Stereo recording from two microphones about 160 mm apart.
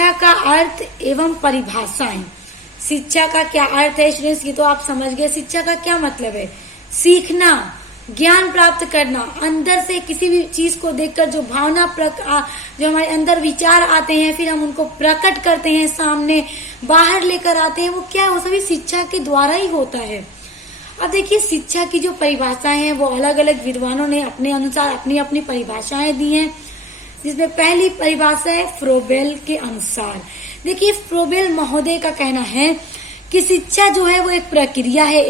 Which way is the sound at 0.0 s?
50° left (ahead or behind).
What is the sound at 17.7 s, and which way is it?
A woman's voice, 45° left (ahead or behind).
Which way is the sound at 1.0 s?
45° left (ahead or behind).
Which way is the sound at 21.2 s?
50° left (ahead or behind).